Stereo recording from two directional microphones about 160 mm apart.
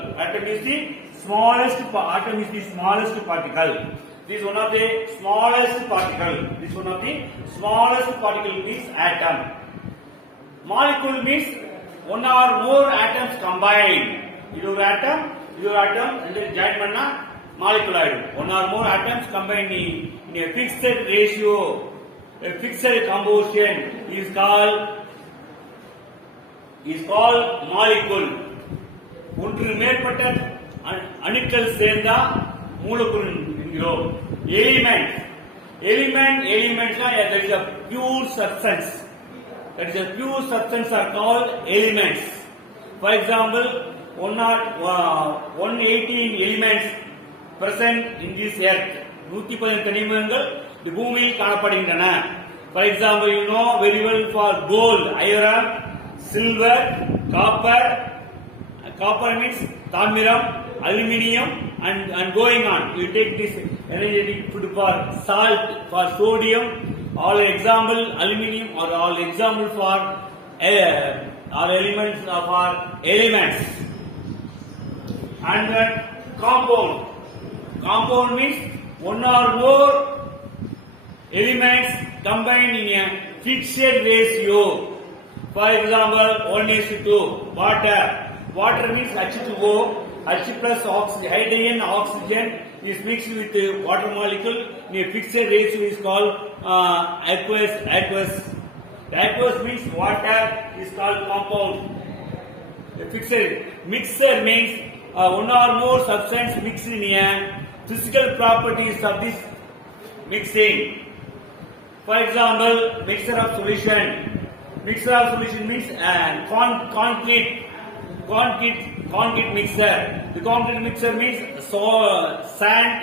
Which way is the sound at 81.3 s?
35° right (ahead or behind).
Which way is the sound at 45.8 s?
30° right (ahead or behind).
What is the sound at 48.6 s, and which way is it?
A man's voice, 30° right (ahead or behind).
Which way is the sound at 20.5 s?
35° right (ahead or behind).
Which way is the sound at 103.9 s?
40° right (ahead or behind).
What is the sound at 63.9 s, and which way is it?
A man's voice, 30° right (ahead or behind).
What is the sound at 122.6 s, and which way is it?
Speech, 35° right (ahead or behind).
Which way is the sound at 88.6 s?
30° right (ahead or behind).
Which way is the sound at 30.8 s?
35° right (ahead or behind).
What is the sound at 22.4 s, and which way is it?
A man's voice, 35° right (ahead or behind).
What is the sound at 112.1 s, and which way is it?
A man's voice, 35° right (ahead or behind).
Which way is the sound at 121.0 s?
40° right (ahead or behind).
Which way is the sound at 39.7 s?
35° right (ahead or behind).